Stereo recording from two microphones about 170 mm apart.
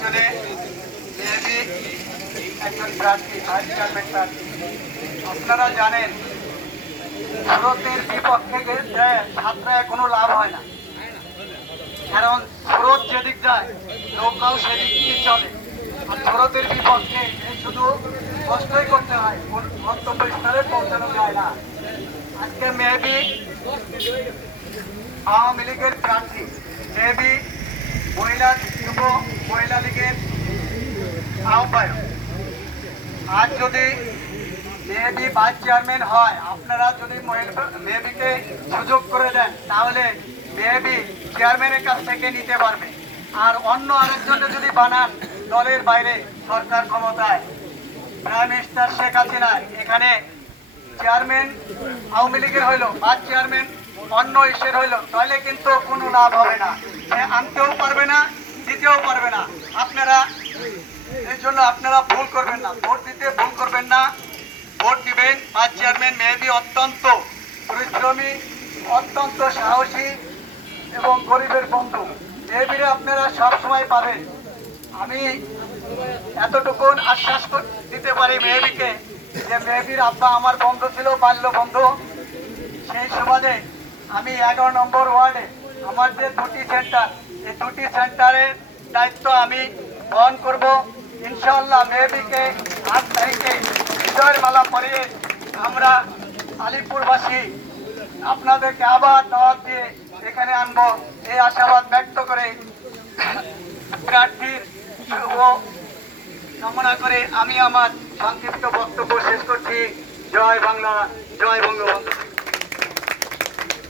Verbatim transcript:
একজন প্রার্থী vice chairman প্রার্থী। আপনারা জানেন স্রোতের বিপক্ষে সাঁতরায় কোনো লাভ হয় না, কারণ স্রোত যেদিক যায় নৌকাও সেদিক দিয়ে চলে। আর স্রোতের বিপক্ষে শুধু কষ্টই করতে হয়, গন্তব্যস্থলে পৌঁছানো যায় না। আজকে মেবি আওয়ামী লীগের প্রার্থী, মেবি মহিলা যুব মহিলা লীগের আহ্বায়ক আজ যদি মেবি ভাইস চেয়ারম্যান হয়, আপনারা যদি মেবিকে সুযোগ করে দেন তাহলে মেবি চেয়ারম্যানের কাছ থেকে নিতে পারবে। আর অন্য আরেকজনে যদি বানান দলের বাইরে সরকার ক্ষমতায়, প্রাইম মিনিস্টার শেখ হাসিনা এখানে চেয়ারম্যান আওয়ামী লীগের হইলো, ভাইস চেয়ারম্যান অন্য ইস্যুর হইলো, তাহলে কিন্তু কোনো লাভ হবে না। সে আনতেও পারবে না, দিতেও পারবে না। আপনারা এই জন্য আপনারা ভুল করবেন না, ভোট দিতে ভুল করবেন না। ভোট দিবেন ভাইস চেয়ারম্যান মেবি অত্যন্ত পরিশ্রমী, অত্যন্ত সাহসী এবং গরিবের বন্ধু। মেবিরে আপনারা সবসময় পাবেন। আমি এতটুকু আশ্বাস দিতে পারি মেবিকে যে মেবির আব্বা আমার বন্ধু ছিল, বাল্য বন্ধু। সেই সুবাদে আমি এগারো নম্বর ওয়ার্ডে আমার যে দুটি সেন্টার, এই দুটি সেন্টারের দায়িত্ব আমি বহন করব। ইনশাআল্লাহ মেবিকে আজ তারিখে বিজয়ের মালা পরিয়ে আমরা আলিপুরবাসী আপনাদেরকে আবার দাওয়াত দিয়ে এখানে আনবো, এই আশাবাদ ব্যক্ত করে প্রার্থীর কামনা করে আমি আমার সংক্ষিপ্ত বক্তব্য শেষ করছি। জয় বাংলা, জয় বঙ্গবন্ধু।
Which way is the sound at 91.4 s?
10° right (ahead or behind).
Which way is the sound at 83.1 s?
15° right (ahead or behind).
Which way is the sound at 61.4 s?
Centre (ahead or behind).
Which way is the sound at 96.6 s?
15° right (ahead or behind).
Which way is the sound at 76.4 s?
15° right (ahead or behind).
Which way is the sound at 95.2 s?
85° right.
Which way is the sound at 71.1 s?
15° right (ahead or behind).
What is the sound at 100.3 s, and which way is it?
Speech, 20° right (ahead or behind).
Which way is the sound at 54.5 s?
10° right (ahead or behind).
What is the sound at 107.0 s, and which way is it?
Speech, 20° right (ahead or behind).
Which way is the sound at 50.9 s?
15° right (ahead or behind).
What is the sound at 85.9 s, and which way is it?
Speech, 10° right (ahead or behind).